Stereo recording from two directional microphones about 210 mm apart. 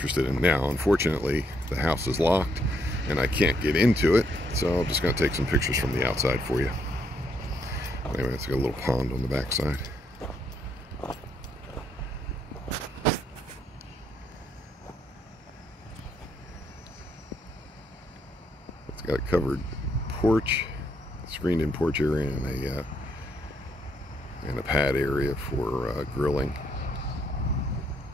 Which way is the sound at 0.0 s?
5° right (ahead or behind).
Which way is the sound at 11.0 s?
5° left (ahead or behind).